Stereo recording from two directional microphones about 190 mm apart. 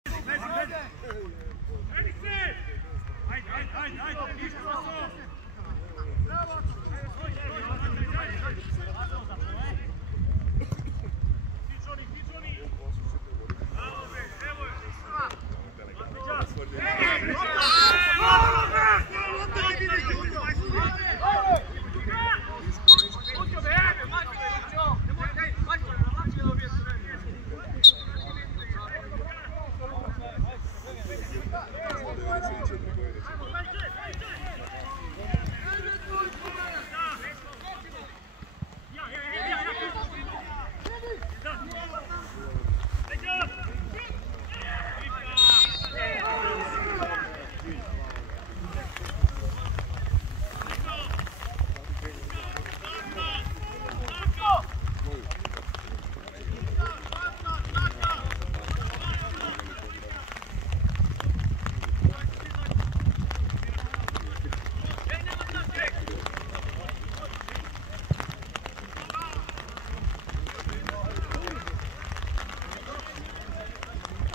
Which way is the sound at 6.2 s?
65° left (ahead or behind).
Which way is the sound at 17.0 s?
5° left (ahead or behind).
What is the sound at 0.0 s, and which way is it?
Hubbub, 35° left (ahead or behind).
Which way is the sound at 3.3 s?
70° left (ahead or behind).